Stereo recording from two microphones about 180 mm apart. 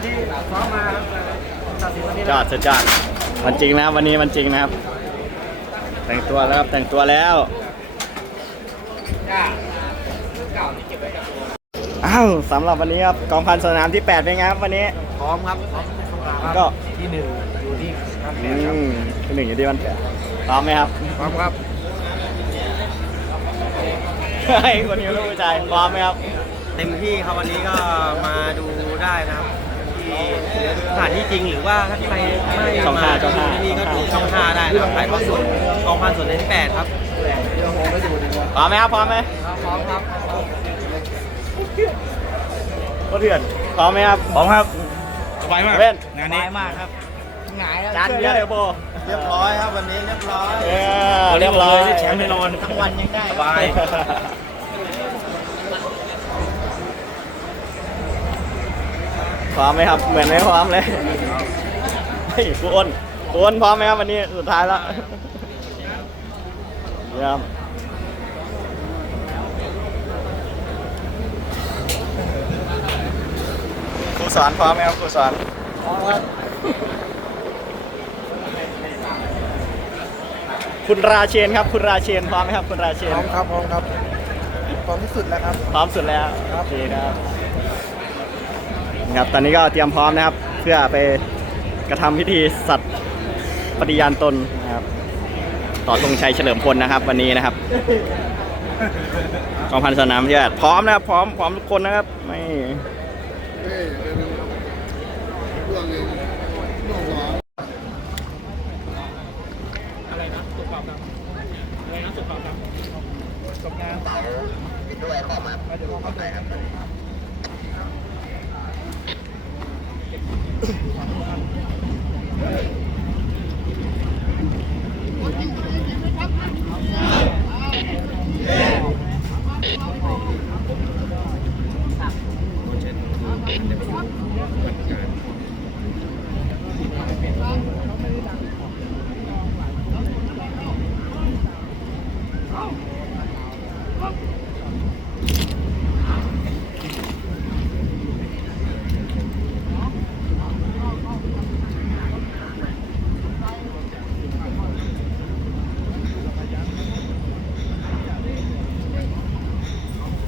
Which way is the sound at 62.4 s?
10° right (ahead or behind).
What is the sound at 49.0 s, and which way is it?
Speech, 20° right (ahead or behind).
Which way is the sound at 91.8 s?
10° right (ahead or behind).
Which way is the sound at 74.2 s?
10° left (ahead or behind).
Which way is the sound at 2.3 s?
5° right (ahead or behind).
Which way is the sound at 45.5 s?
35° left (ahead or behind).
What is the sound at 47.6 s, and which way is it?
A man's voice, 25° left (ahead or behind).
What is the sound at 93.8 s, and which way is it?
Speech, 5° right (ahead or behind).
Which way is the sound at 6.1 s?
20° right (ahead or behind).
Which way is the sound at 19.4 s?
15° right (ahead or behind).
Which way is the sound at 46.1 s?
45° left (ahead or behind).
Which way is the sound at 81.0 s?
Centre (ahead or behind).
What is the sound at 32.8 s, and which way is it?
Speech, 5° right (ahead or behind).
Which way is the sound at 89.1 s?
15° right (ahead or behind).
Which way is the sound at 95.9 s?
5° right (ahead or behind).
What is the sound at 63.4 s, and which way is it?
A man's voice, centre (ahead or behind).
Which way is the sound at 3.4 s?
25° right (ahead or behind).